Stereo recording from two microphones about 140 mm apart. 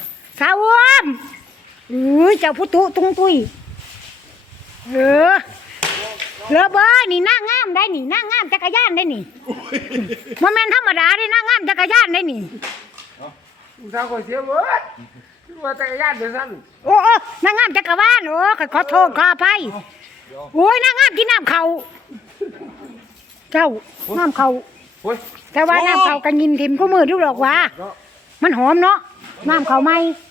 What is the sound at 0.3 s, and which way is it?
Dog, 10° right (ahead or behind).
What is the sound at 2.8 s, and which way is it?
Speech, 20° left (ahead or behind).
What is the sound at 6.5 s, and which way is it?
A woman's voice, 5° left (ahead or behind).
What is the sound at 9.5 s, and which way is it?
Speech, 40° right (ahead or behind).